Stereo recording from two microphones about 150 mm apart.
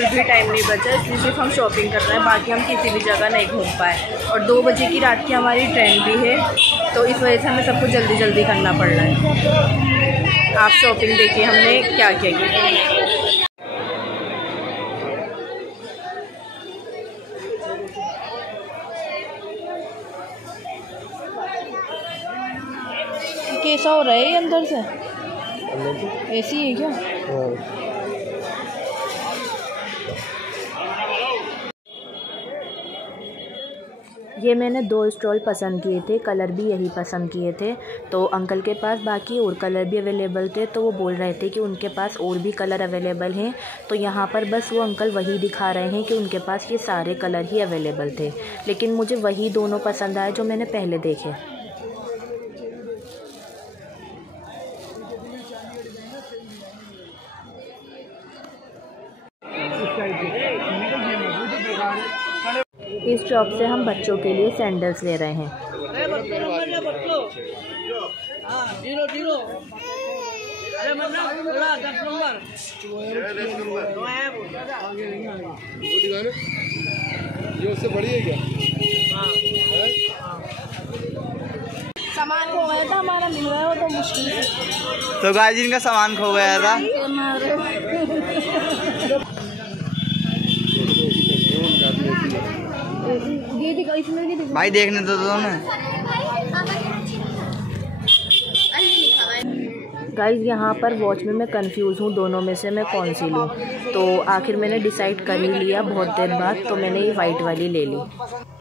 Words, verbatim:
भी टाइम नहीं बचा, इसलिए सिर्फ हम शॉपिंग कर रहे हैं, बाकी हम किसी भी जगह नहीं घूम पाए। और दो बजे की रात की हमारी ट्रेन भी है, तो इस वजह से हमें सब कुछ जल्दी जल्दी करना पड़ रहा है। आप शॉपिंग देखिए हमने क्या क्या किया। कैसा हो रहा है अंदर से? ऐसी है क्या? ये मैंने दो स्टॉल पसंद किए थे, कलर भी यही पसंद किए थे। तो अंकल के पास बाकी और कलर भी अवेलेबल थे, तो वो बोल रहे थे कि उनके पास और भी कलर अवेलेबल हैं। तो यहाँ पर बस वो अंकल वही दिखा रहे हैं कि उनके पास ये सारे कलर ही अवेलेबल थे, लेकिन मुझे वही दोनों पसंद आए जो मैंने पहले देखे। इस शॉप से हम बच्चों के लिए सैंडल्स ले रहे हैं। ये उससे बड़ी है क्या? सामान खो गया था हमारा, मिल रहा है वो तो मुश्किल है। तो गाइस इनका सामान खो गया था। भाई देखने तो दो ना गाइस। यहाँ पर वॉच में मैं कंफ्यूज हूँ दोनों में से मैं कौन सी लूँ, तो आखिर मैंने डिसाइड कर ही लिया बहुत देर बाद, तो मैंने ये वाइट वाली ले ली।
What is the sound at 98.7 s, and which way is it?
Fire alarm, 90° left.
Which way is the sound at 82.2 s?
20° right (ahead or behind).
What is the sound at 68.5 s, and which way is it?
A man's voice, 65° right (ahead or behind).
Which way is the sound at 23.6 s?
20° right (ahead or behind).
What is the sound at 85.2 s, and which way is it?
Speech, 5° right (ahead or behind).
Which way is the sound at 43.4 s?
10° left (ahead or behind).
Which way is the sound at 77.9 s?
60° right (ahead or behind).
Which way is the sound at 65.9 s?
30° right (ahead or behind).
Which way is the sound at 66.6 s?
50° right (ahead or behind).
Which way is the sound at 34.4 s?
10° left (ahead or behind).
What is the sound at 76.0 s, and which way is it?
Speech, 90° right.